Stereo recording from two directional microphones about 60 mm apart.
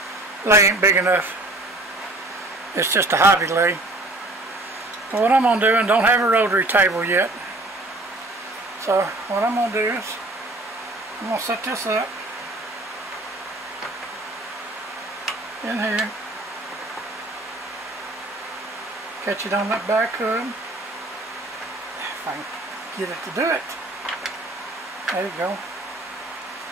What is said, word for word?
lay ain't big enough. It's just a hobby lay. But what I'm going to do, and don't have a rotary table yet, so what I'm going to do is I'm going to set this up in here, catch it on that back hood, if I can get it to do it. There you go.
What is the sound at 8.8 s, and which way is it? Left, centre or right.
Speech, right.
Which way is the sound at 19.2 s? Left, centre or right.
Right.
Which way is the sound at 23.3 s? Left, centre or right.
Right.